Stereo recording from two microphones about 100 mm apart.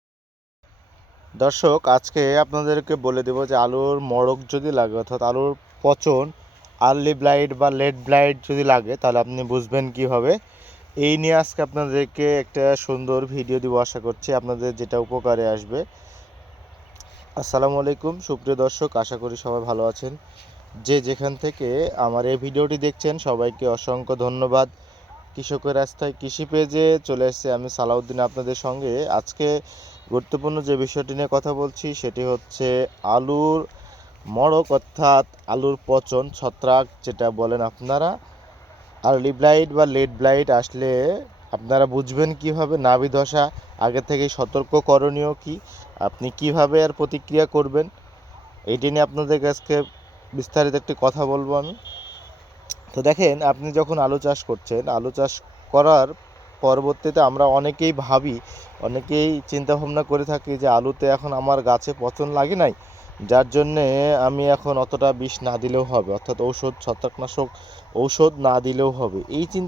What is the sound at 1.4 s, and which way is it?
Speech, 35° right (ahead or behind).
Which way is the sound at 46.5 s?
30° right (ahead or behind).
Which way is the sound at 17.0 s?
35° right (ahead or behind).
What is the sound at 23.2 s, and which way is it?
Speech, 55° right (ahead or behind).